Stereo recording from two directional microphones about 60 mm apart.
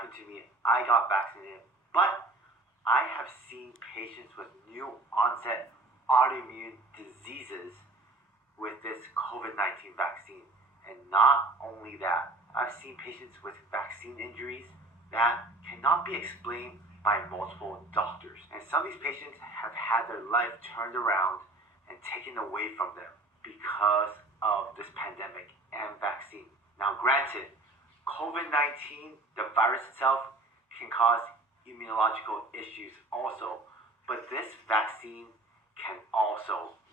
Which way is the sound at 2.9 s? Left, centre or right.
Left.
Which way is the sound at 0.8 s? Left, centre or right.
Centre.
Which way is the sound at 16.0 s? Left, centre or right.
Left.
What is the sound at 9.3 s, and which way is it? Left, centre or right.
Speech, left.